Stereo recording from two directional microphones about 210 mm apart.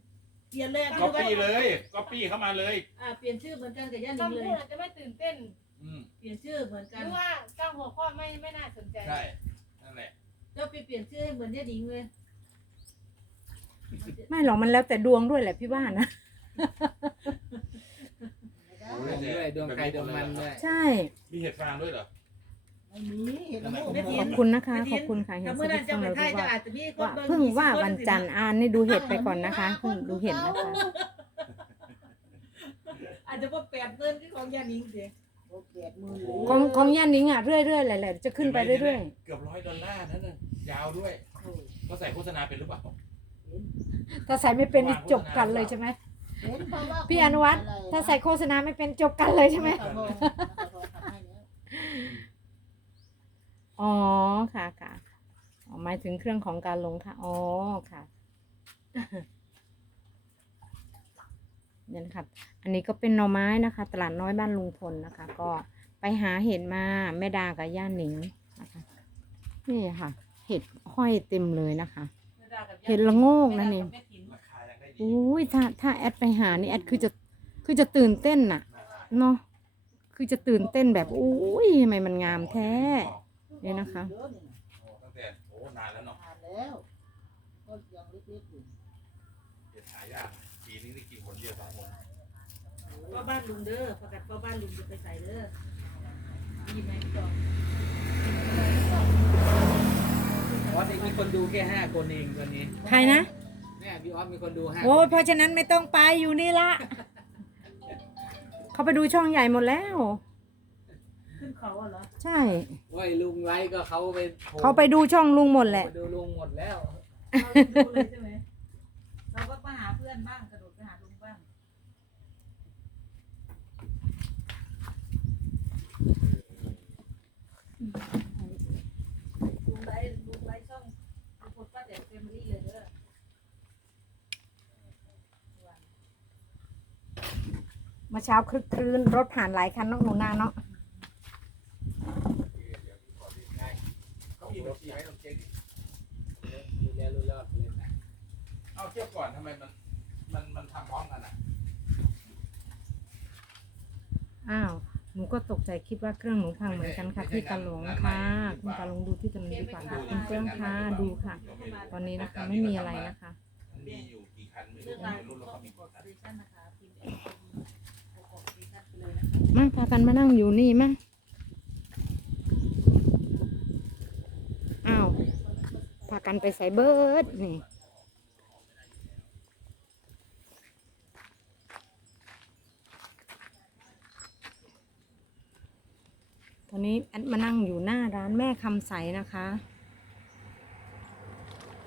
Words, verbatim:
เปลี่ยนเลยก๊อปปี้เลยก๊อปปี้เข้ามาเลยอ่าเปลี่ยนชื่อเหมือนกันกับย่านิงเลยเราจะไม่ตื่นเต้นเปลี่ยนชื่อเหมือนกันหรือว่าตั้งหัวข้อไม่ไม่น่าสนใจใช่นั่นแหละแล้วไปเปลี่ยนชื่อให้เหมือนย่านิงเลยไม่หรอกมันแล้วแต่ดวงด้วยแหละพี่ว่านะด้วยดวงใครดวงมันด้วยใช่มีเห็ดฟางด้วยเหรอไม่มีเห็ดละโงกขอบคุณนะคะขอบคุณค่ะเห็นสวิตช์ของเราด้วยว่าเพิ่งว่าวันจันทร์อ่านนี่ดูเห็ดไปก่อนนะคะเพิ่งดูเห็ดนะคะอาจจะว่าแปดหมื่นที่ของย่านิงสิของของย่านิงอ่ะเรื่อยๆแหละจะขึ้นไปเรื่อยๆเกือบร้อยดอลลาร์นั่นน่ะยาวด้วยก็ใส่โฆษณาเป็นหรือเปล่าถ้าใส่ไม่เป็นจบกันเลยใช่ไหมพี่อนุวัฒน์ถ้าใส่โฆษณาไม่เป็นจบกันเลยใช่ไหมอ๋อค่ะค่ะอ๋อหมายถึงเครื่องของการลงค่ะอ๋อค่ะเนี่ยนะคะอันนี้ก็เป็นหน่อไม้นะคะตลาดน้อยบ้านลุงพลนะคะก็ไปหาเห็ดมาแม่ดากับย่านิงนะคะนี่ค่ะเห็ดห้อยเต็มเลยนะคะเห็ดละโงกนั่นเองอุ้ยถ้าถ้าแอดไปหานี่แอดคือจะคือจะตื่นเต้นน่ะเนาะคือจะตื่นเต้นแบบอุ้ยทำไมมันงามแท้เนี่ยนะคะตั้งแต่โอ้นานแล้วเนาะนานแล้วก็ยังเล็กๆอยู่เห็ดหายากปีนี้ได้กินผลเดียวสองผลก็บ้านลุงเด้อประกาศก็บ้านลุงจะไปใส่เด้อดีไหมก่อนเพราะมีคนดูแค่ห้าคนเองตอนนี้ใครนะเนี่ยพี่ออฟมีคนดูห้าโอ้เพราะฉะนั้นไม่ต้องไปอยู่นี่ละเขาไปดูช่องใหญ่หมดแล้วขึ้นเขาเหรอใช่โอ้ยลุงไลฟ์ก็เขาไปเขาไปดูช่องลุงหมดแหละดูลุงหมดแล้วเราดูเลยใช่ไหมเราก็ไปหาเพื่อนบ้างกระโดดไปหาลุงบ้างลุงไลฟ์ลุงไลฟ์ช่องลุงพลป้าแต๋วเฟมิลี่เลยเด้อเมื่อเช้าคลึกคลื้นรถผ่านหลายคันน้องหนูนาเนาะเอาเทียบก่อนทำไมมันมันมันทำพร้อมกันอ่ะอ้าวหนูก็ตกใจคิดว่าเครื่องหนูพังเหมือนกันค่ะที่กะหลงค่ะคุณกะหลงดูที่ถนนดีกว่าค่ะคุณเครื่องค่ะดูค่ะตอนนี้นะคะไม่มีอะไรนะคะมีอยู่กี่คันไม่รู้ไม่รู้แล้วก็มีกี่คันมาพากันมานั่งอยู่นี่มั้ยอ้าวพากันไปใส่เบิร์ดนี่ตอนนี้แอดมานั่งอยู่หน้าร้านแม่คำใสนะคะ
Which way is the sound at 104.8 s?
35° right (ahead or behind).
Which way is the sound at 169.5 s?
35° left (ahead or behind).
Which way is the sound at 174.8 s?
45° left (ahead or behind).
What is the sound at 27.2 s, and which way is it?
A woman's voice, 15° right (ahead or behind).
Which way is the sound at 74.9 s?
10° right (ahead or behind).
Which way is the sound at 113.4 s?
25° left (ahead or behind).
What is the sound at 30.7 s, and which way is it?
Speech, 55° left (ahead or behind).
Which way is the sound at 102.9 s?
35° right (ahead or behind).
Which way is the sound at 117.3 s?
Centre (ahead or behind).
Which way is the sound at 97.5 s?
50° left (ahead or behind).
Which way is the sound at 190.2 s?
30° right (ahead or behind).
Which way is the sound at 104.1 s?
50° left (ahead or behind).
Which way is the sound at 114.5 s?
15° right (ahead or behind).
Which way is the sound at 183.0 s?
10° left (ahead or behind).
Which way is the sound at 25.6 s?
55° left (ahead or behind).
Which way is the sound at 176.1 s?
50° left (ahead or behind).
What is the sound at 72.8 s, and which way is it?
Speech, 10° right (ahead or behind).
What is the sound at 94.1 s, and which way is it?
Speech, 55° left (ahead or behind).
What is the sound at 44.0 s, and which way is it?
A woman's voice, 20° right (ahead or behind).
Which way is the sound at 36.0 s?
15° right (ahead or behind).